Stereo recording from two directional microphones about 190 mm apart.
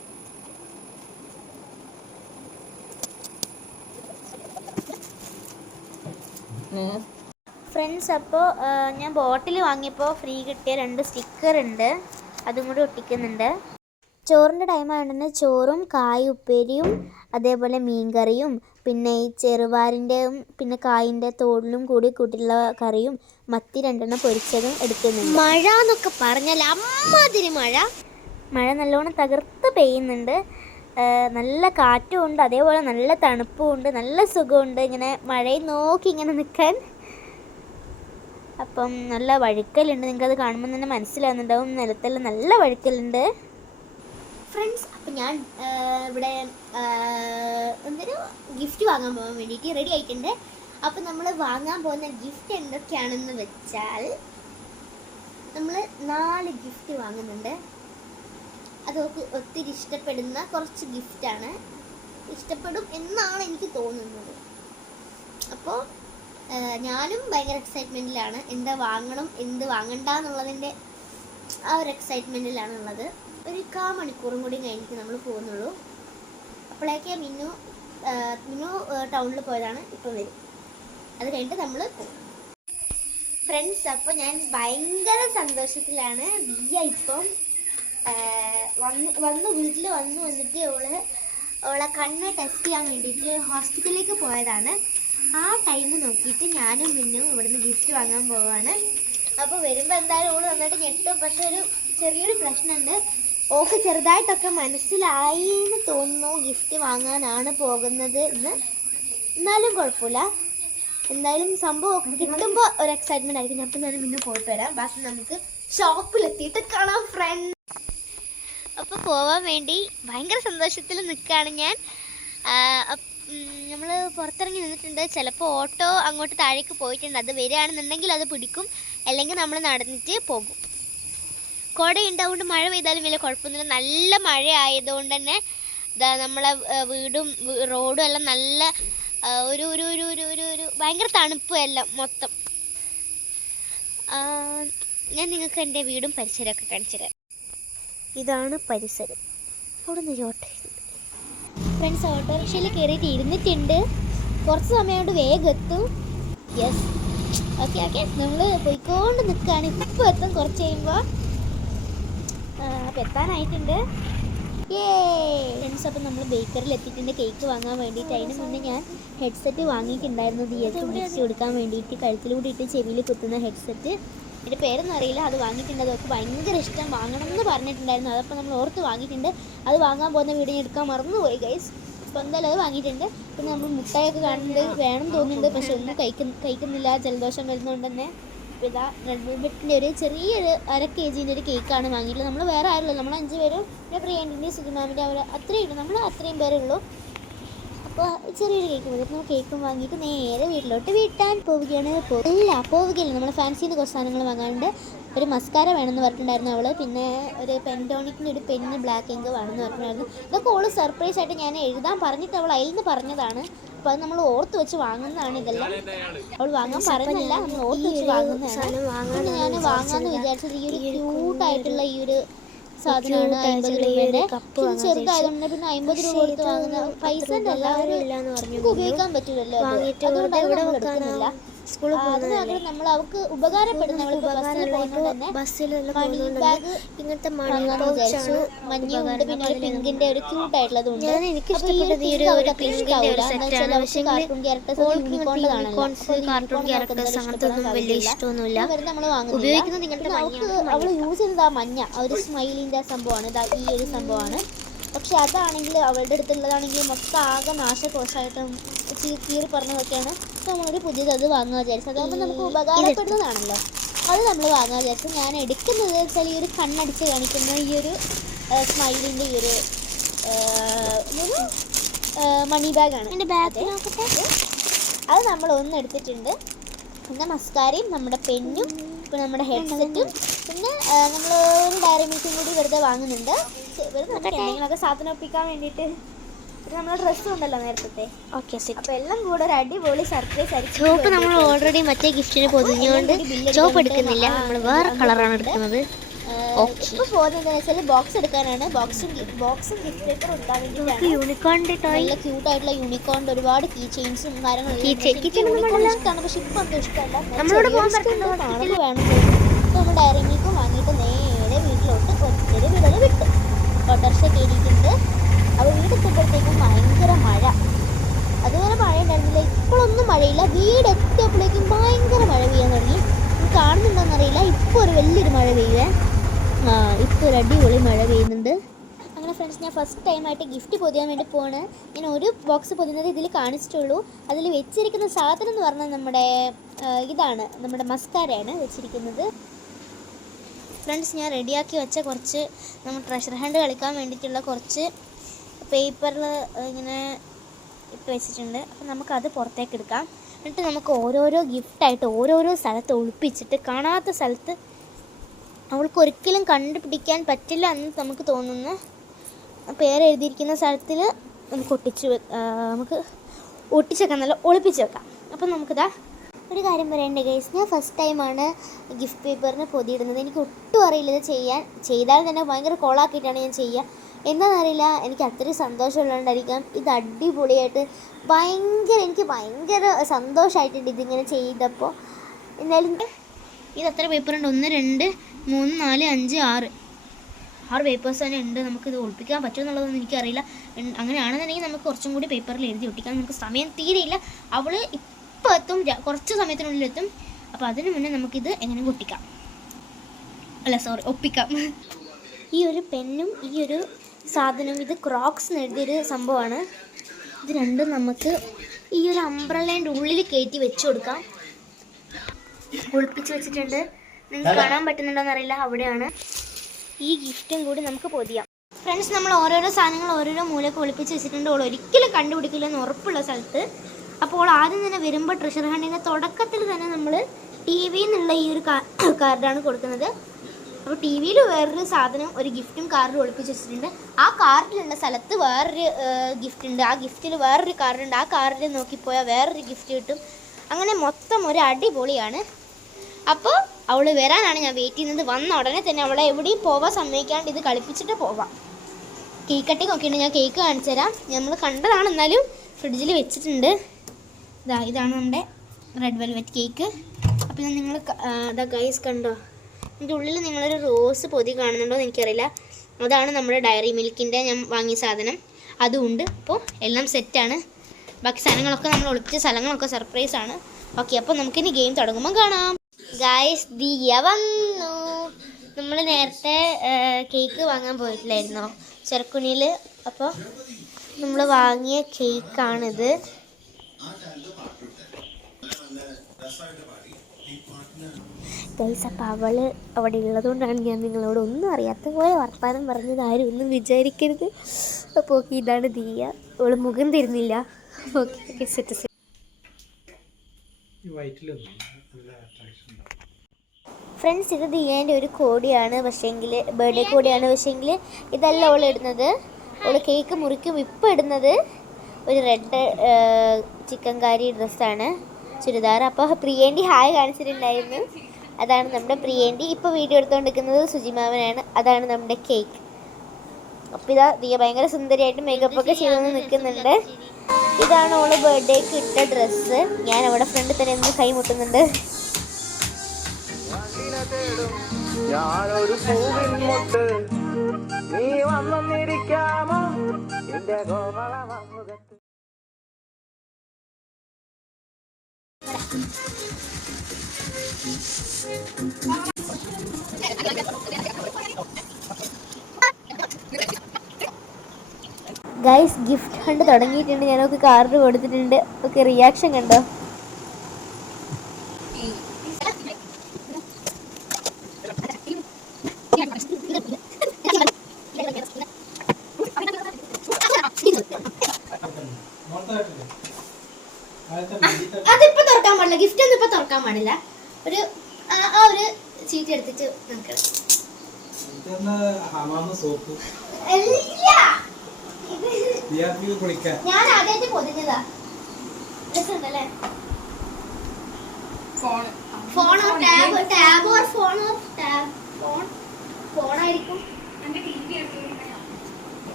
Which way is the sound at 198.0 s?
30° left (ahead or behind).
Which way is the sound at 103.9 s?
5° right (ahead or behind).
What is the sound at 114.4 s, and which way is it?
A child's voice, 15° right (ahead or behind).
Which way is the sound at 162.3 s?
20° left (ahead or behind).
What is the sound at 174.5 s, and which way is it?
A woman's voice, 30° left (ahead or behind).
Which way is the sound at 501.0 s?
45° left (ahead or behind).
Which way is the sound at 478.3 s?
5° left (ahead or behind).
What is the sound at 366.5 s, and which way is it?
A child's voice, 15° left (ahead or behind).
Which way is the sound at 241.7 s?
20° left (ahead or behind).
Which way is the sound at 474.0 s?
10° right (ahead or behind).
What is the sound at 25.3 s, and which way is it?
A child's voice, 20° left (ahead or behind).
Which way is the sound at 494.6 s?
25° left (ahead or behind).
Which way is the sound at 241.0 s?
5° left (ahead or behind).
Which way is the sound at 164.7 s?
20° left (ahead or behind).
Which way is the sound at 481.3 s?
Centre (ahead or behind).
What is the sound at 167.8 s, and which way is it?
A woman's voice, 25° left (ahead or behind).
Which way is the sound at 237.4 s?
25° left (ahead or behind).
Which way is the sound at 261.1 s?
20° left (ahead or behind).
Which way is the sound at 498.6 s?
10° left (ahead or behind).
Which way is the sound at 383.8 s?
15° right (ahead or behind).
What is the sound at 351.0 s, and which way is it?
A woman's voice, 15° right (ahead or behind).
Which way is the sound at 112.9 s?
15° right (ahead or behind).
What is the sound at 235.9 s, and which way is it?
Child singing, 30° left (ahead or behind).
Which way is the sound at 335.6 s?
25° left (ahead or behind).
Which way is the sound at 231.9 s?
25° left (ahead or behind).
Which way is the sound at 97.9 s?
5° right (ahead or behind).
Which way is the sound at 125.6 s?
Centre (ahead or behind).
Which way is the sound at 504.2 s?
5° left (ahead or behind).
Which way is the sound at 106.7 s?
Centre (ahead or behind).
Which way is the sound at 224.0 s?
20° left (ahead or behind).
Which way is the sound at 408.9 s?
5° right (ahead or behind).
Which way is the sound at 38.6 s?
5° left (ahead or behind).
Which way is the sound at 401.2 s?
5° right (ahead or behind).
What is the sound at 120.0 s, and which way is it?
A child's voice, centre (ahead or behind).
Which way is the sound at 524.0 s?
5° left (ahead or behind).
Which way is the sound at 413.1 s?
10° right (ahead or behind).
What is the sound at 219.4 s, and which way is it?
A child's voice, 25° left (ahead or behind).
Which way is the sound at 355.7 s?
15° left (ahead or behind).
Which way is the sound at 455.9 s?
Centre (ahead or behind).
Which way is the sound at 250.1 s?
20° left (ahead or behind).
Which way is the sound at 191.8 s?
15° left (ahead or behind).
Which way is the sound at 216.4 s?
30° left (ahead or behind).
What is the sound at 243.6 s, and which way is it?
A woman's voice, 20° left (ahead or behind).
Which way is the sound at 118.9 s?
5° right (ahead or behind).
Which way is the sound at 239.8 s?
25° left (ahead or behind).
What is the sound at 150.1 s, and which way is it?
Speech, centre (ahead or behind).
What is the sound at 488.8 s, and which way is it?
A woman's voice, 15° left (ahead or behind).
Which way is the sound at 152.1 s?
35° left (ahead or behind).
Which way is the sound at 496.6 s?
10° right (ahead or behind).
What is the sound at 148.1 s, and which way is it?
Speech, 15° right (ahead or behind).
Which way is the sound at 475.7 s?
Centre (ahead or behind).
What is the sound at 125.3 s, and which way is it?
Speech, 20° left (ahead or behind).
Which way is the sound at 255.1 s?
30° left (ahead or behind).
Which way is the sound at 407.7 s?
15° right (ahead or behind).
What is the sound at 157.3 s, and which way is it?
A child's voice, 25° left (ahead or behind).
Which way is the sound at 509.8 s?
5° right (ahead or behind).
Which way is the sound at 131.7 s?
5° right (ahead or behind).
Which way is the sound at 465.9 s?
20° left (ahead or behind).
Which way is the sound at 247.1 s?
25° left (ahead or behind).